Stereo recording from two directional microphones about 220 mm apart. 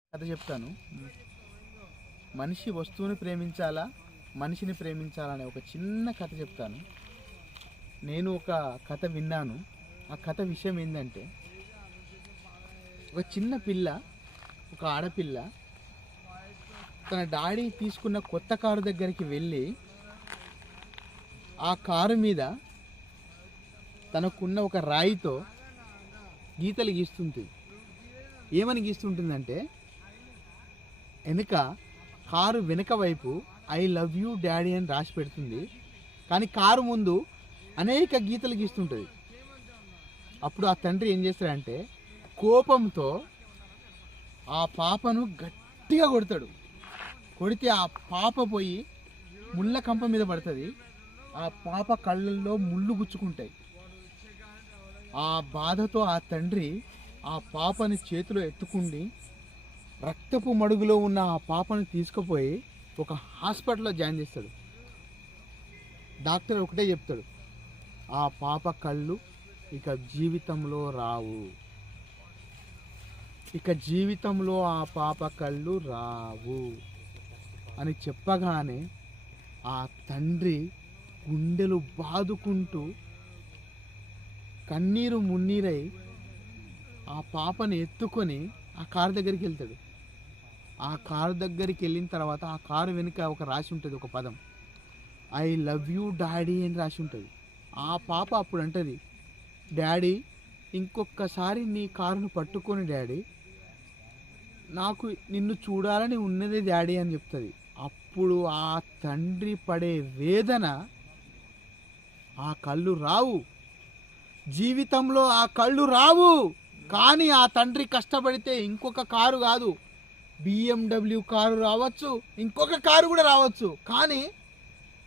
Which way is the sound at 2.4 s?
5° right (ahead or behind).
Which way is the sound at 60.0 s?
10° right (ahead or behind).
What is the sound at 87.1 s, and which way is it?
A man's voice, 5° right (ahead or behind).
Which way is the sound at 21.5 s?
Centre (ahead or behind).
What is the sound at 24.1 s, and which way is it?
Speech, 5° right (ahead or behind).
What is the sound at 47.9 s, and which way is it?
A man's voice, 10° right (ahead or behind).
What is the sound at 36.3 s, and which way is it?
A man's voice, 10° right (ahead or behind).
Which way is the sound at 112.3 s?
10° right (ahead or behind).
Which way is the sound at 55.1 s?
5° right (ahead or behind).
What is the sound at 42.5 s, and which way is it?
A man's voice, 10° right (ahead or behind).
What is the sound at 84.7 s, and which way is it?
A man's voice, 10° right (ahead or behind).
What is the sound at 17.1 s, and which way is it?
Speech, centre (ahead or behind).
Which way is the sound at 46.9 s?
10° right (ahead or behind).